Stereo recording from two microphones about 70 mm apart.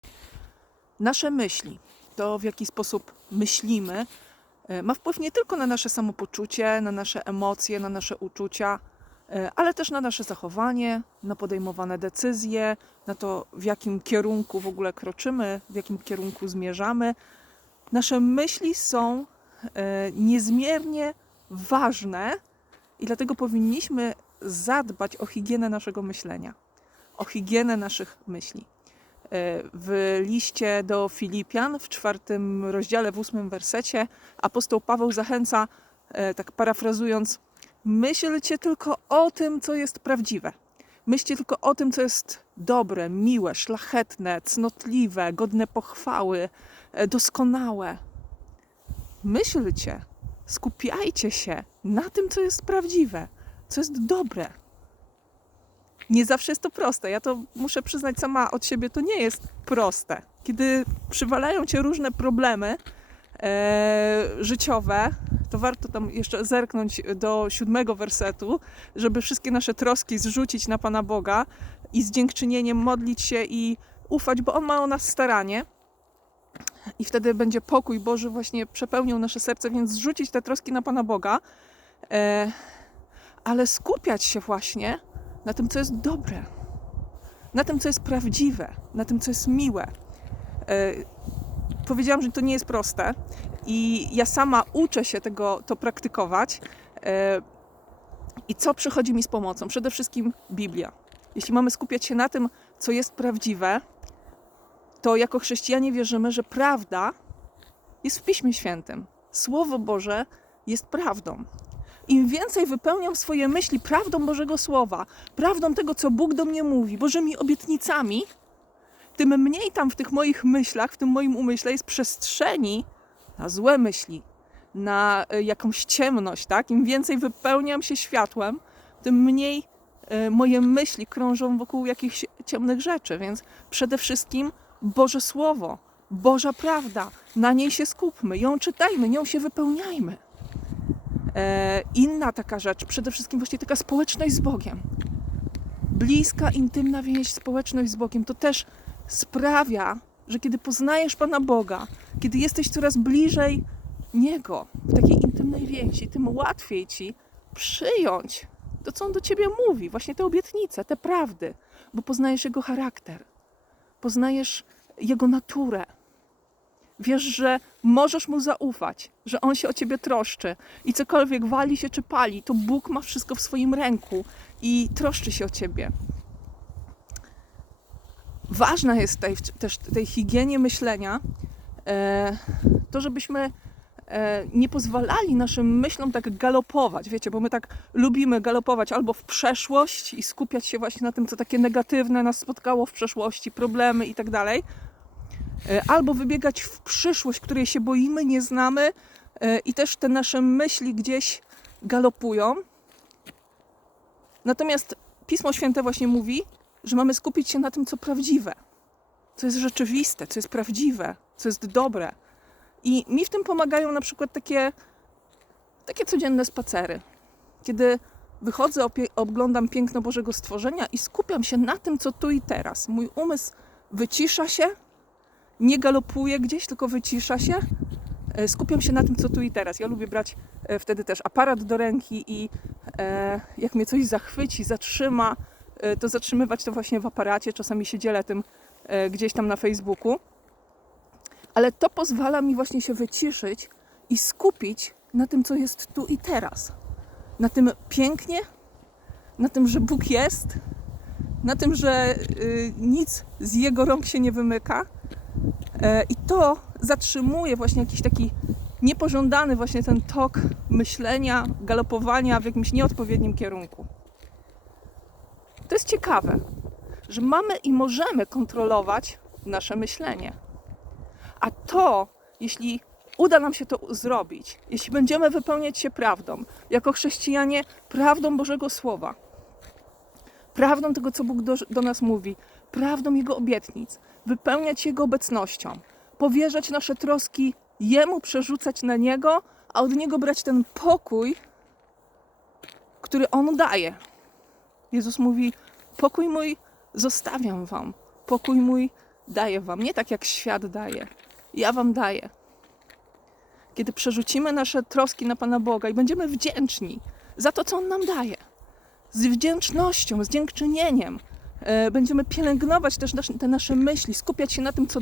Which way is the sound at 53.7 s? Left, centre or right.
Centre.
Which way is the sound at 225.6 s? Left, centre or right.
Right.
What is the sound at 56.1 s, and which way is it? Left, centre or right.
Speech, centre.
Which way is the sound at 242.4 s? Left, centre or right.
Right.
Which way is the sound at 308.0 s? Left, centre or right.
Centre.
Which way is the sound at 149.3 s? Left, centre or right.
Centre.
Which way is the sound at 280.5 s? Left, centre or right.
Centre.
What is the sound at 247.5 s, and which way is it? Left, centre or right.
Speech, right.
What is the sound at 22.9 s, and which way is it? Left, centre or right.
Speech, centre.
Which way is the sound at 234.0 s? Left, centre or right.
Centre.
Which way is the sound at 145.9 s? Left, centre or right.
Centre.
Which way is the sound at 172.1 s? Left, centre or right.
Centre.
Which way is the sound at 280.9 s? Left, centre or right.
Right.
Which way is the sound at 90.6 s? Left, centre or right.
Centre.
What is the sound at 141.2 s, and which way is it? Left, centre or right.
Speech, centre.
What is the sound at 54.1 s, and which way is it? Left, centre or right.
Speech, centre.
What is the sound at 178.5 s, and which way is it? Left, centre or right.
Speech, centre.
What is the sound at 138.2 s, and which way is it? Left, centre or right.
Speech, centre.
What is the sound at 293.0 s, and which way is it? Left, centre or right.
Speech, right.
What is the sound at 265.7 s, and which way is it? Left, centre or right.
Speech, centre.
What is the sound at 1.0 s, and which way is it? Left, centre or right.
Speech, centre.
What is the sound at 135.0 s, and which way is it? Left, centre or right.
Speech, centre.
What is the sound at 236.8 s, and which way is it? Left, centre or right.
Speech, right.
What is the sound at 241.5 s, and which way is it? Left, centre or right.
Speech, centre.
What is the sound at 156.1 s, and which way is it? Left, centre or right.
Speech, centre.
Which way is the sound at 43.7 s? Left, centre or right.
Centre.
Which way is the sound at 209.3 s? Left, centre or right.
Centre.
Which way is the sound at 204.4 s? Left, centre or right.
Centre.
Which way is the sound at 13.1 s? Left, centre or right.
Centre.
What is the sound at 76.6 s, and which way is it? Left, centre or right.
Speech, centre.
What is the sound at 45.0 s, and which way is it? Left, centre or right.
Speech, centre.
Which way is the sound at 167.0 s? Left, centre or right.
Centre.